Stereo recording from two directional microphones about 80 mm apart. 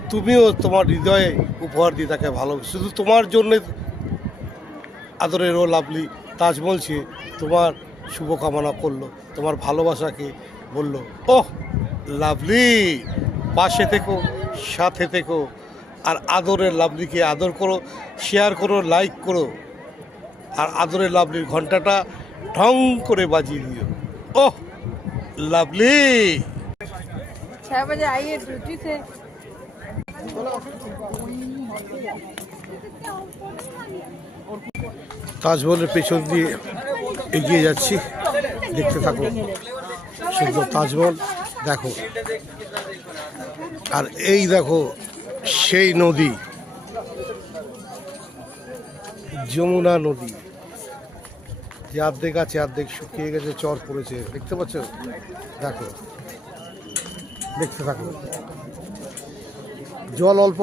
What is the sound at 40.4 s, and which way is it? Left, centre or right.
Speech, centre.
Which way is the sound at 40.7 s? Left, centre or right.
Right.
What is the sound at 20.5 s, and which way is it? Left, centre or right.
A man's voice, centre.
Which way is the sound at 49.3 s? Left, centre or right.
Centre.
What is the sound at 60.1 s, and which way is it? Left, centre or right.
Speech, right.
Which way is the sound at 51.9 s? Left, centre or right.
Centre.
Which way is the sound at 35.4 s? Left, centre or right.
Centre.